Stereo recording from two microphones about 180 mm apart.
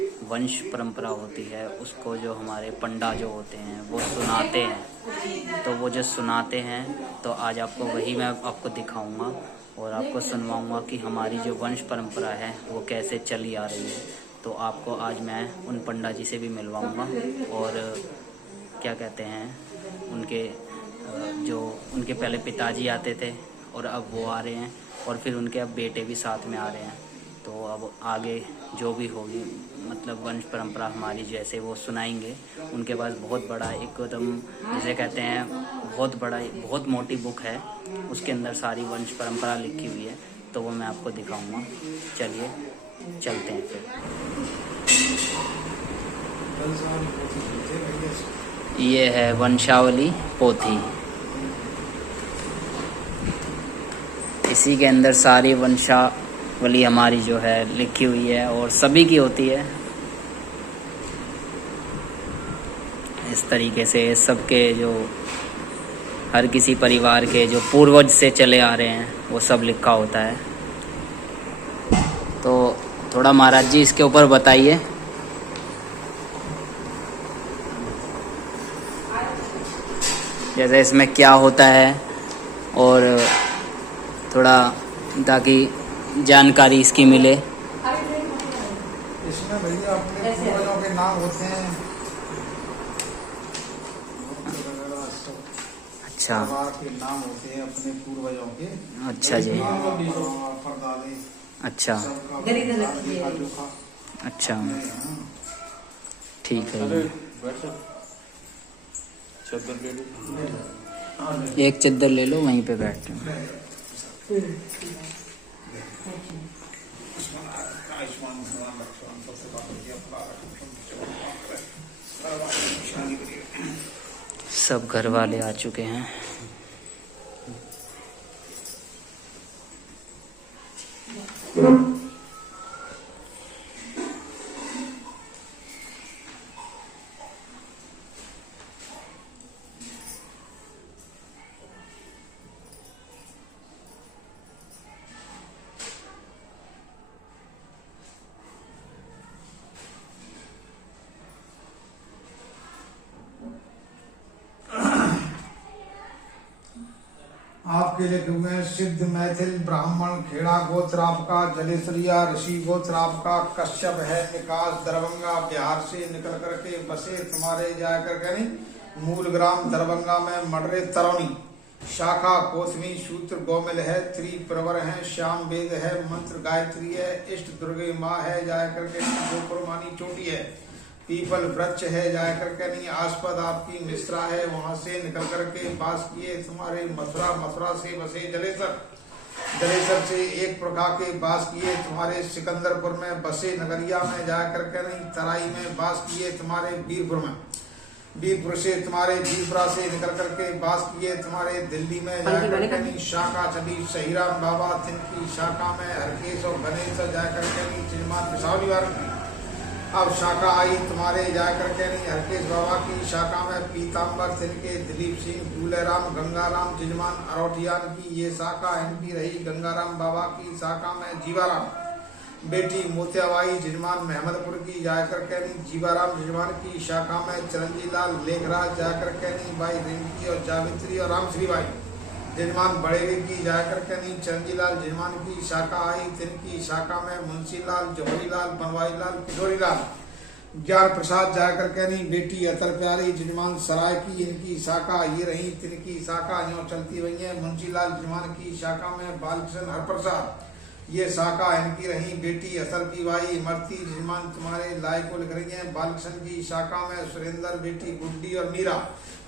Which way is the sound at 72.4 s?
20° left (ahead or behind).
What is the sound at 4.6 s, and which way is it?
A man's voice, 10° left (ahead or behind).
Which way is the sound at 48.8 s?
Centre (ahead or behind).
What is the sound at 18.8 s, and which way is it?
A man's voice, 10° left (ahead or behind).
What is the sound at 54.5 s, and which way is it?
Speech, 15° left (ahead or behind).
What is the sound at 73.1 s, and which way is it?
Speech, 20° left (ahead or behind).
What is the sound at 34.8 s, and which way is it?
Speech, 10° left (ahead or behind).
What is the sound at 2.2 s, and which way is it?
Speech, 5° left (ahead or behind).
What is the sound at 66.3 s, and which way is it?
Speech, 10° left (ahead or behind).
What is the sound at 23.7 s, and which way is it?
Speech, 5° left (ahead or behind).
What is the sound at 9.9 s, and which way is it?
A man's voice, 10° left (ahead or behind).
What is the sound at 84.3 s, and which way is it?
Speech, 15° left (ahead or behind).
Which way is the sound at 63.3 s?
10° left (ahead or behind).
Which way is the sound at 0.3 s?
10° left (ahead or behind).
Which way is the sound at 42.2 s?
10° left (ahead or behind).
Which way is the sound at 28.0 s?
10° left (ahead or behind).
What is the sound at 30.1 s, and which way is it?
Speech, 5° left (ahead or behind).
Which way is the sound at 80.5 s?
15° left (ahead or behind).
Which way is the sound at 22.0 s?
5° left (ahead or behind).